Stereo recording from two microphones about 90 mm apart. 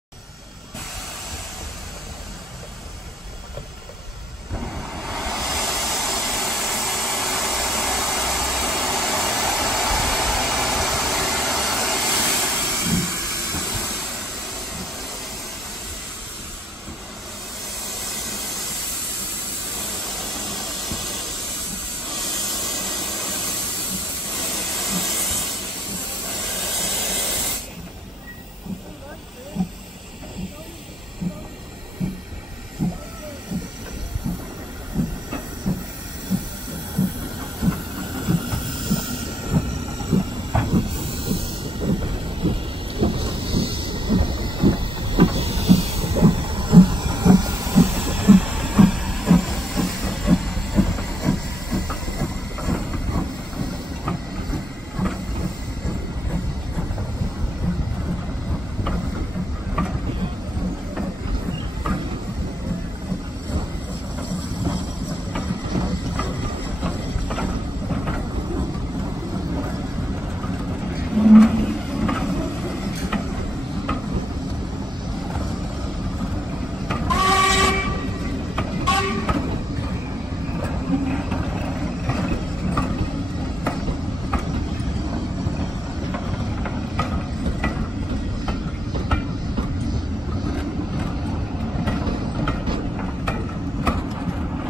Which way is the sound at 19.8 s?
Centre (ahead or behind).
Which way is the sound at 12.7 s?
25° right (ahead or behind).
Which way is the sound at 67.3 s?
10° right (ahead or behind).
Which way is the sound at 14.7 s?
Centre (ahead or behind).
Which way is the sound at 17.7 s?
Centre (ahead or behind).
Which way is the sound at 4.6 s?
5° right (ahead or behind).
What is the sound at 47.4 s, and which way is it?
Train, 40° right (ahead or behind).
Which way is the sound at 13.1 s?
30° right (ahead or behind).